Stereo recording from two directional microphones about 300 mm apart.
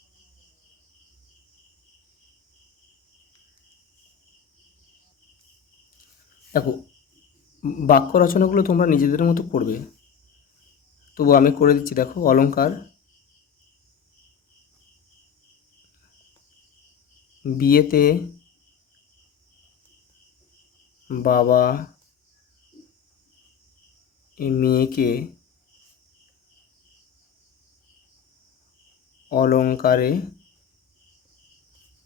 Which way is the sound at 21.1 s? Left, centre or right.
Left.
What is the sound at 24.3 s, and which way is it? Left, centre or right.
Speech, left.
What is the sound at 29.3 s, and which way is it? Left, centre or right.
Speech, left.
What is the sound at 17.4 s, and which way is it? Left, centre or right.
Speech, left.